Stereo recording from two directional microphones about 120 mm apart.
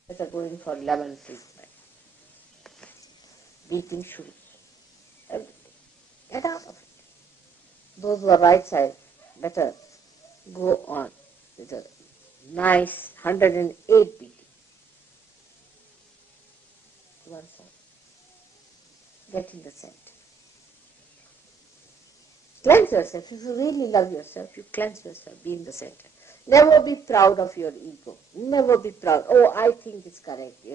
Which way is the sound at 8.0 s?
25° left (ahead or behind).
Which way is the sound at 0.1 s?
20° left (ahead or behind).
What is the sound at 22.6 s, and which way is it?
Speech, 20° left (ahead or behind).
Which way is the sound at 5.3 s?
20° left (ahead or behind).